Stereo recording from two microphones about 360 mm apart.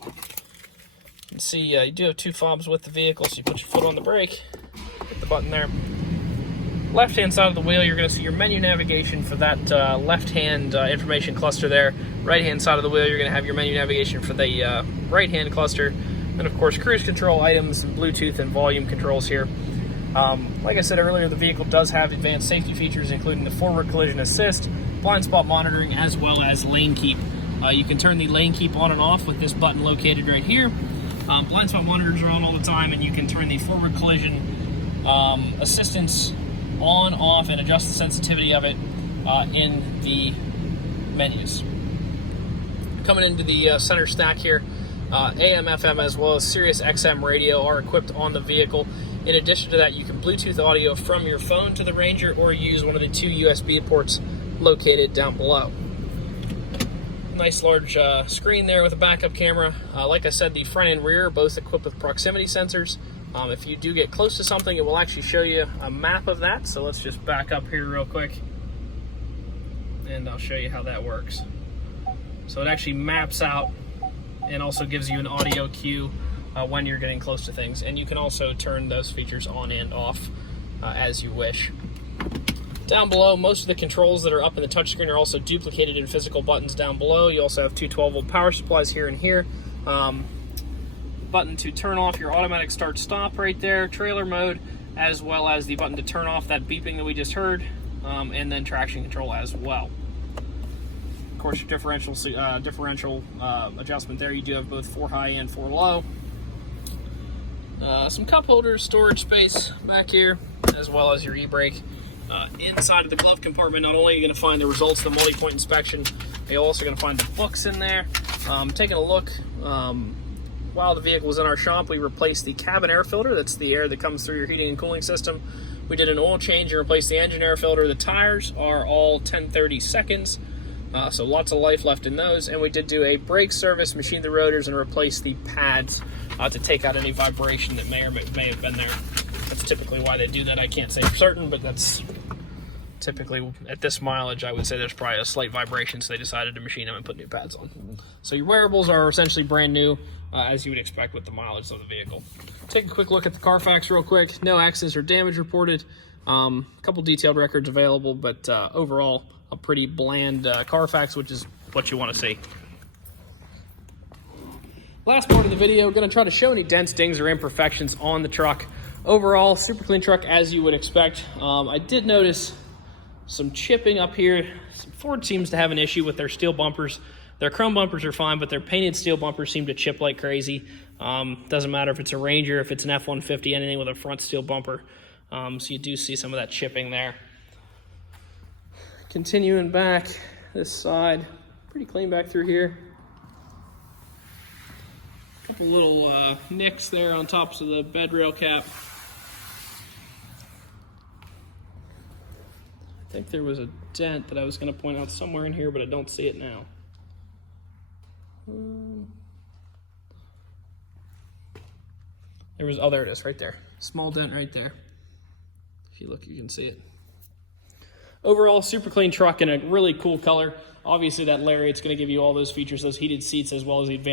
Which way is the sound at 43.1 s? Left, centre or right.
Centre.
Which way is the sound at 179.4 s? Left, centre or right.
Centre.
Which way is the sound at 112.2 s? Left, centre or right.
Centre.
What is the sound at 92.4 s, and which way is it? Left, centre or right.
Speech, left.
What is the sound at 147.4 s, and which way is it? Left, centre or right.
Speech, centre.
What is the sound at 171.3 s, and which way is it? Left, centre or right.
Speech, left.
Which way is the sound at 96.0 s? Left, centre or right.
Left.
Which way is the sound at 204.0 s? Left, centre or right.
Centre.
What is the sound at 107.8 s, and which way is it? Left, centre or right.
Speech, centre.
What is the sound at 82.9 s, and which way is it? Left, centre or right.
Speech, centre.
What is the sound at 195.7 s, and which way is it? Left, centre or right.
Speech, left.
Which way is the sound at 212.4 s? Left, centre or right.
Centre.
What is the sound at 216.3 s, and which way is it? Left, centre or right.
A man's voice, centre.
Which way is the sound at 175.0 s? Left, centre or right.
Centre.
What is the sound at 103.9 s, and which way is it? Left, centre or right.
Speech, centre.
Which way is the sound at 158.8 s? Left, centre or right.
Left.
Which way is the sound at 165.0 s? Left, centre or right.
Centre.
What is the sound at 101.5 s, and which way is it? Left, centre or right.
Speech, centre.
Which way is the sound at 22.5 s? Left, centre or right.
Centre.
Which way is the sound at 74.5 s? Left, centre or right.
Centre.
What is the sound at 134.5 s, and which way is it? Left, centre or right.
Speech, centre.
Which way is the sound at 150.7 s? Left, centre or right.
Left.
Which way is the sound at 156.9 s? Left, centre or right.
Centre.